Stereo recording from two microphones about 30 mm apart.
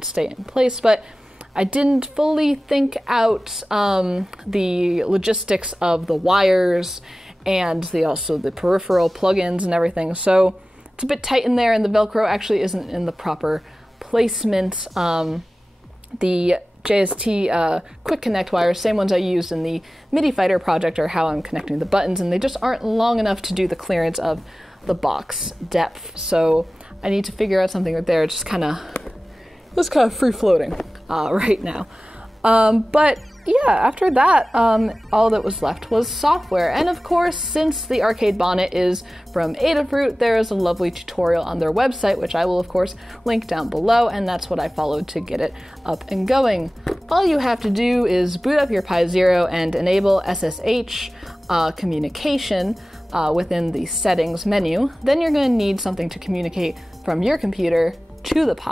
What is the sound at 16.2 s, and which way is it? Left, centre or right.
Speech, right.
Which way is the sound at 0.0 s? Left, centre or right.
Right.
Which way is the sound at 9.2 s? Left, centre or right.
Right.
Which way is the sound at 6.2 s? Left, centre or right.
Centre.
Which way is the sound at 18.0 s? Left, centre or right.
Centre.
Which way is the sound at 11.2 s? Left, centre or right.
Centre.